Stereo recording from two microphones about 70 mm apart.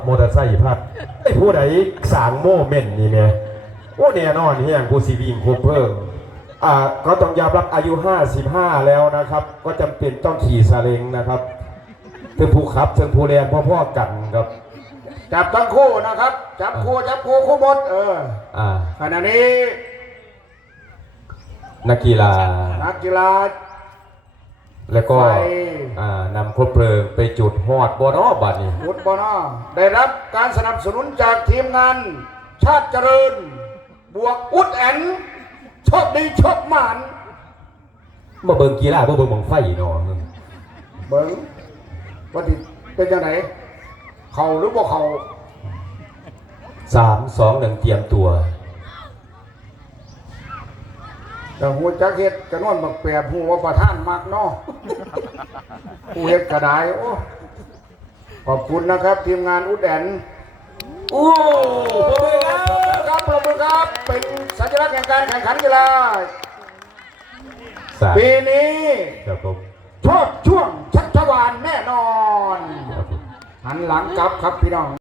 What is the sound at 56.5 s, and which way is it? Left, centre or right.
A man's voice, right.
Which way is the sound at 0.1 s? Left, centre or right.
Right.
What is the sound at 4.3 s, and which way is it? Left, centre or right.
A man's voice, right.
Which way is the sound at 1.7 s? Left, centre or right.
Right.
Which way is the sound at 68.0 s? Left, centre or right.
Right.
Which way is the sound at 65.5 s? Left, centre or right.
Right.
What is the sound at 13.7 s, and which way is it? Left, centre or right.
A man's voice, right.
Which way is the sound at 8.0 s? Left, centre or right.
Right.